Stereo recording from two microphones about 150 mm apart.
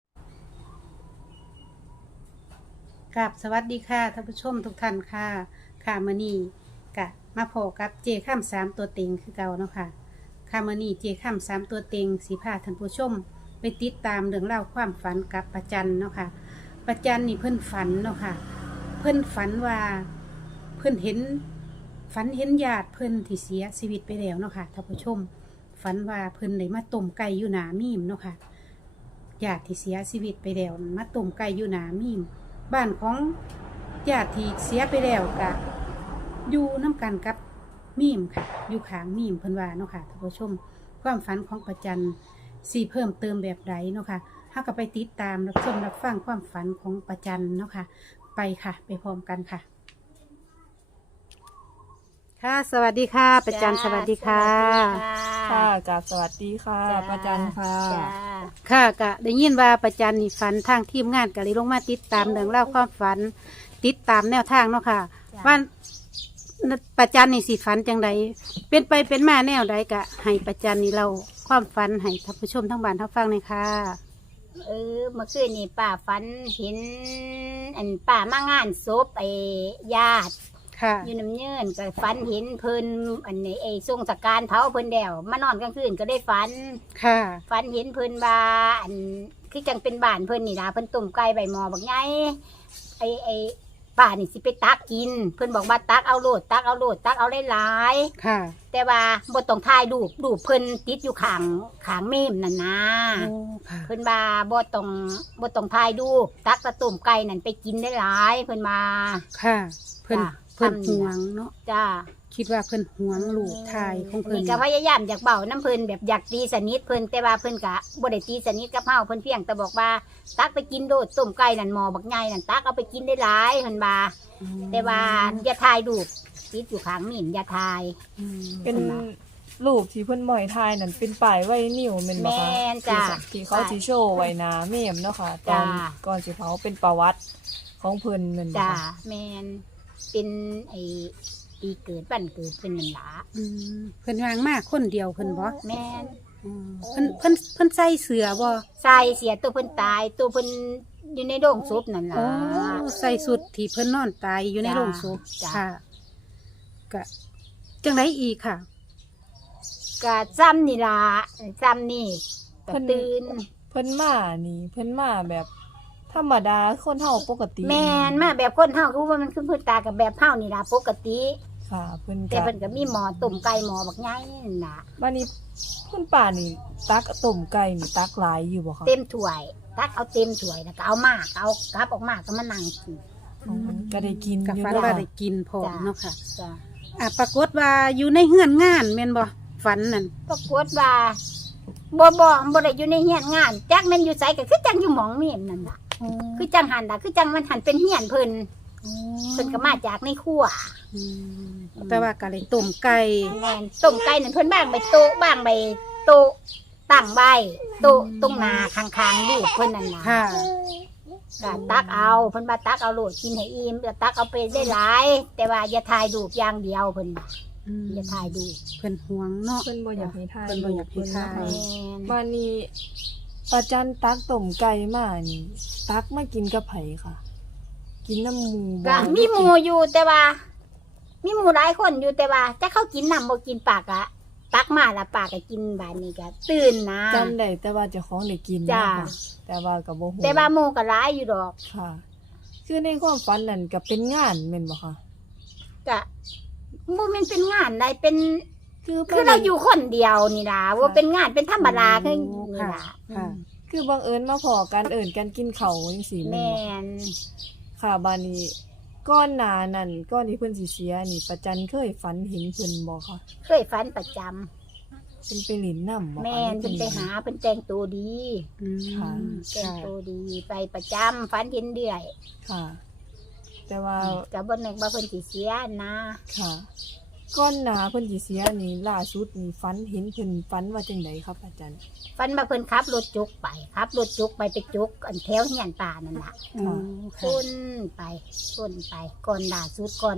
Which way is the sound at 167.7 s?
15° right (ahead or behind).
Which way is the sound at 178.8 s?
15° right (ahead or behind).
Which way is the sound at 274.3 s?
10° right (ahead or behind).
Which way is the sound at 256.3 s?
15° right (ahead or behind).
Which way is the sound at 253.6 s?
55° right (ahead or behind).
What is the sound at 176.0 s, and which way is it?
A woman's voice, 40° right (ahead or behind).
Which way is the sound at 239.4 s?
50° right (ahead or behind).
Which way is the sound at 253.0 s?
10° left (ahead or behind).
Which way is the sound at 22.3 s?
5° right (ahead or behind).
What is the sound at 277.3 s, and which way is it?
Speech, 45° right (ahead or behind).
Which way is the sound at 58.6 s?
5° left (ahead or behind).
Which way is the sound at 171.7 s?
40° right (ahead or behind).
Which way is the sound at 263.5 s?
15° right (ahead or behind).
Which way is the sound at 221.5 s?
10° right (ahead or behind).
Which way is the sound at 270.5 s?
10° right (ahead or behind).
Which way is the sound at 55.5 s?
45° right (ahead or behind).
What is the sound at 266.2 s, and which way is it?
Speech, 10° right (ahead or behind).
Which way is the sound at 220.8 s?
Centre (ahead or behind).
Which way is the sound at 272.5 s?
45° right (ahead or behind).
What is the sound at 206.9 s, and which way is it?
A woman's voice, 10° right (ahead or behind).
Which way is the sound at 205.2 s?
Centre (ahead or behind).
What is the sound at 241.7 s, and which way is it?
A woman's voice, 50° right (ahead or behind).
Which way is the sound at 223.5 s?
45° right (ahead or behind).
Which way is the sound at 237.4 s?
50° right (ahead or behind).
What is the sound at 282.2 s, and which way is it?
A woman's voice, 15° right (ahead or behind).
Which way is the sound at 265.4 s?
45° right (ahead or behind).